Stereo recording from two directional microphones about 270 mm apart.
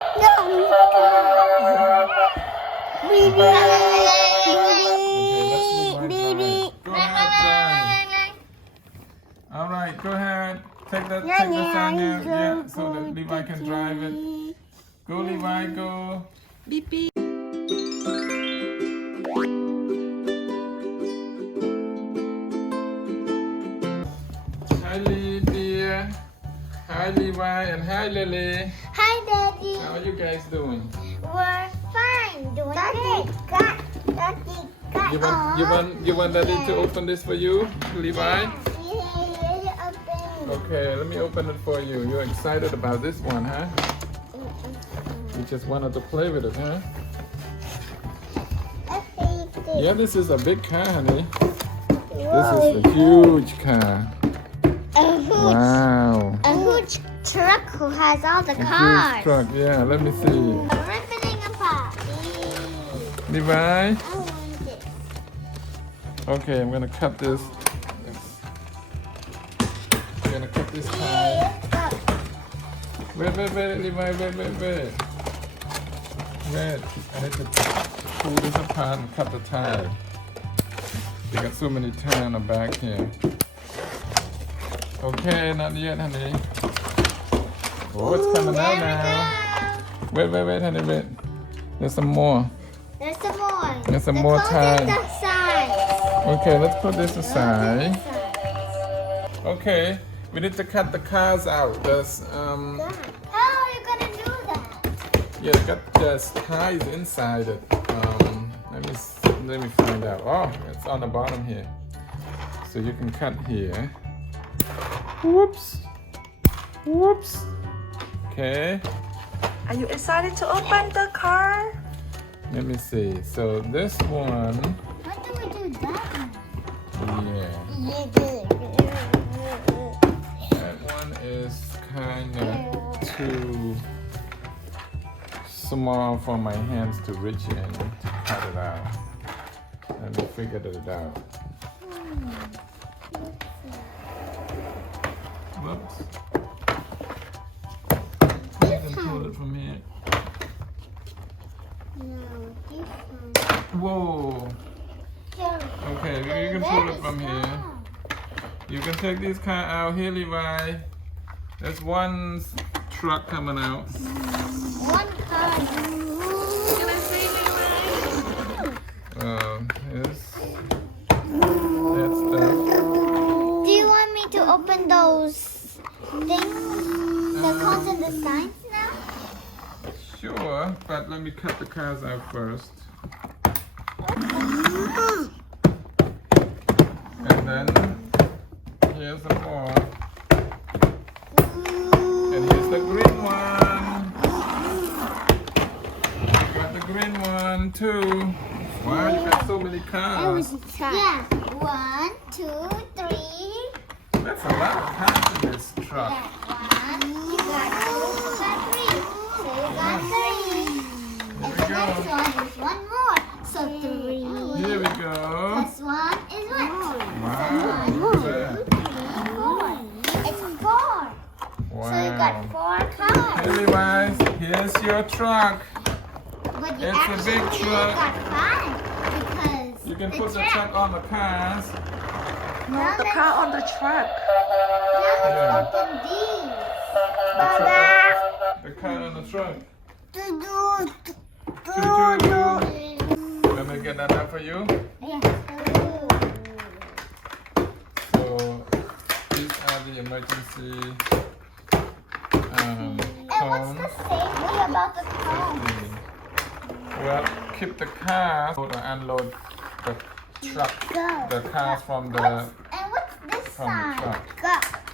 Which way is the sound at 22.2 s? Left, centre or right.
Centre.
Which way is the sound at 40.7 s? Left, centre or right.
Centre.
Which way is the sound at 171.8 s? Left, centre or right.
Centre.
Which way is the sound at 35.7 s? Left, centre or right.
Left.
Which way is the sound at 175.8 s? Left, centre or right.
Centre.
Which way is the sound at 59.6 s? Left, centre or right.
Left.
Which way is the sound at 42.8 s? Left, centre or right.
Centre.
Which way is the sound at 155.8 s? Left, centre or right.
Centre.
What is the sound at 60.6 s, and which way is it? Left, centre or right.
Music, centre.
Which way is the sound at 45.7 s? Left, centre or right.
Centre.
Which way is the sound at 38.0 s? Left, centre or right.
Centre.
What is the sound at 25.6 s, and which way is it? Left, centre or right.
Music, centre.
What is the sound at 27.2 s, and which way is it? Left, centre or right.
Speech, centre.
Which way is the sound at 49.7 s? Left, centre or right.
Centre.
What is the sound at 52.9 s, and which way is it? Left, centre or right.
A child's voice, centre.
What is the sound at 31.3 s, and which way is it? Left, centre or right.
A child's voice, centre.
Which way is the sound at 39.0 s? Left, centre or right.
Centre.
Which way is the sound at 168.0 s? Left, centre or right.
Centre.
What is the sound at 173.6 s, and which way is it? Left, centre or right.
Child singing, right.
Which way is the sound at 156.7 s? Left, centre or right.
Centre.